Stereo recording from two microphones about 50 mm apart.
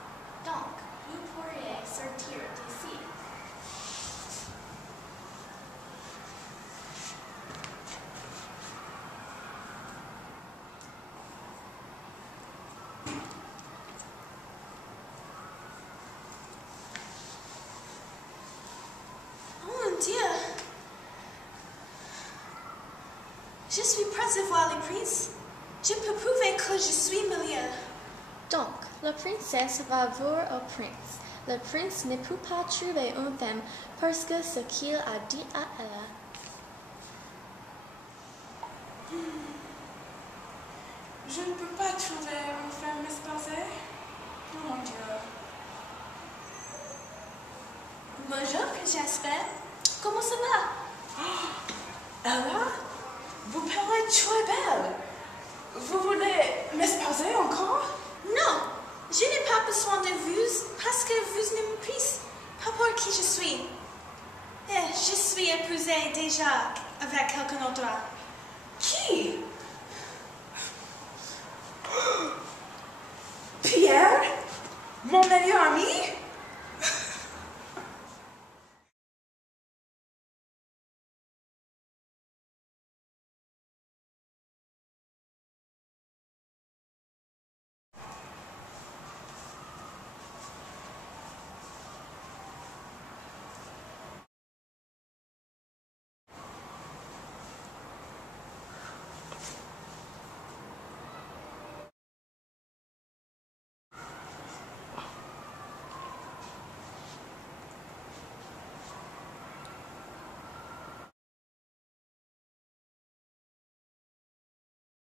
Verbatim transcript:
Donc, vous pourriez sortir d'ici. Je suis prête de voir le prince. Je peux prouver que je suis meilleure. Donc, la princesse va voir au prince. Le prince ne peut pas trouver une femme parce que ce qu'il a dit à elle. Hmm. Je ne peux pas trouver une femme espousée. Oh mon Dieu. Bonjour, princesse. Comment ça va? Oh, Ella? Vous parlez très belle. Vous voulez m'espouser encore? Non, je n'ai pas besoin de vous parce que vous ne m'appréciez pas pour qui je suis. Eh, je suis épousée déjà avec quelqu'un d'autre. Qui? Pierre? Mon meilleur ami?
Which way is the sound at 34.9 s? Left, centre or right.
Right.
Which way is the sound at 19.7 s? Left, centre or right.
Centre.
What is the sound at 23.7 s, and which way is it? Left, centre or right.
A woman's voice, centre.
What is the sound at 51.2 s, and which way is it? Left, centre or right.
A woman's voice, right.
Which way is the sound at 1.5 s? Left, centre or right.
Centre.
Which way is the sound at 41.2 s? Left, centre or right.
Centre.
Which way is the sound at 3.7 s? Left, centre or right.
Centre.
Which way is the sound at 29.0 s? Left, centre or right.
Right.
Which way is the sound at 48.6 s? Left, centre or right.
Centre.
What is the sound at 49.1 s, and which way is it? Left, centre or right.
A woman's voice, centre.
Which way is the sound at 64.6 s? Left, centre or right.
Centre.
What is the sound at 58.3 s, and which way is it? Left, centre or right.
A woman's voice, centre.